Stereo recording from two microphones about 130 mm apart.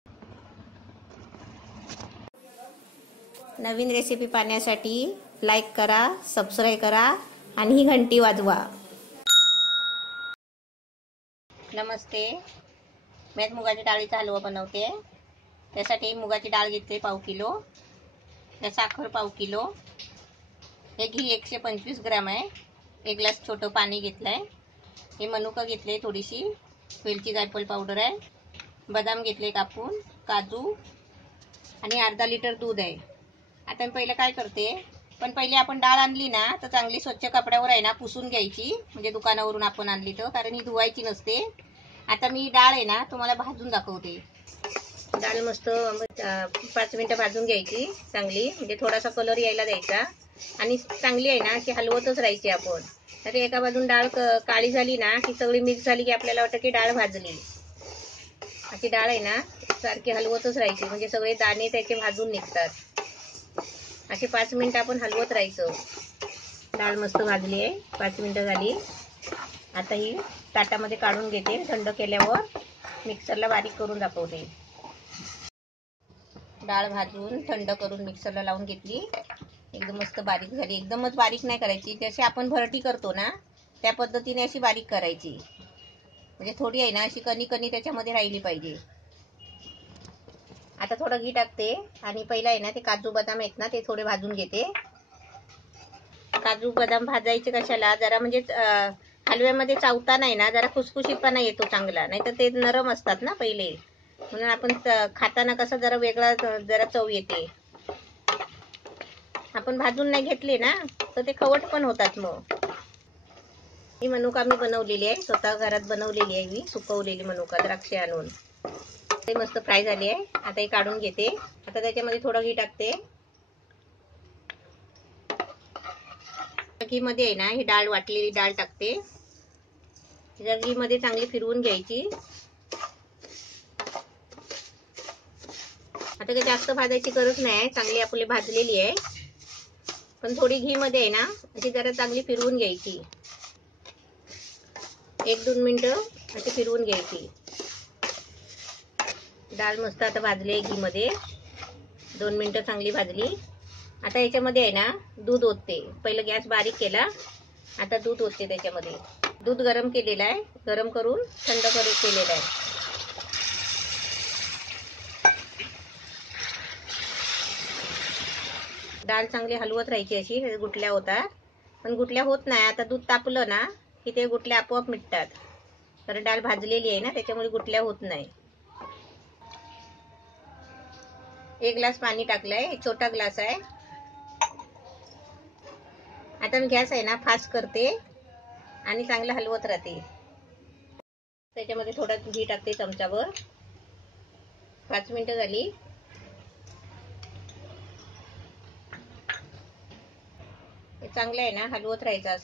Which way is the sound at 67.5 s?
15° left (ahead or behind).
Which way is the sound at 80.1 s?
35° right (ahead or behind).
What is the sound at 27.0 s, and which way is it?
Speech, 40° right (ahead or behind).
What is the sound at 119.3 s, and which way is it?
A woman's voice, 5° left (ahead or behind).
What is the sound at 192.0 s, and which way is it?
A woman's voice, 50° left (ahead or behind).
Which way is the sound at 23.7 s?
40° right (ahead or behind).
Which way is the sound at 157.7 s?
15° left (ahead or behind).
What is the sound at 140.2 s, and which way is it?
A woman's voice, 25° left (ahead or behind).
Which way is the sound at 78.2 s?
30° right (ahead or behind).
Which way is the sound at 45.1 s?
Centre (ahead or behind).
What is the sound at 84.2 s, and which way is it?
A woman's voice, 25° left (ahead or behind).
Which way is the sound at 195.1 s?
50° left (ahead or behind).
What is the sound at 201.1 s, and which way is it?
A woman's voice, 45° left (ahead or behind).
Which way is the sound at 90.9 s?
20° left (ahead or behind).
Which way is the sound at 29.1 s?
40° right (ahead or behind).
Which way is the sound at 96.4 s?
10° left (ahead or behind).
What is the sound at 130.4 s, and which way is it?
Speech, 15° left (ahead or behind).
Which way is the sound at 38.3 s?
35° right (ahead or behind).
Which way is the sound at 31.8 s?
20° right (ahead or behind).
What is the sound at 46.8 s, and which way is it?
A woman's voice, 5° left (ahead or behind).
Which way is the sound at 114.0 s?
15° left (ahead or behind).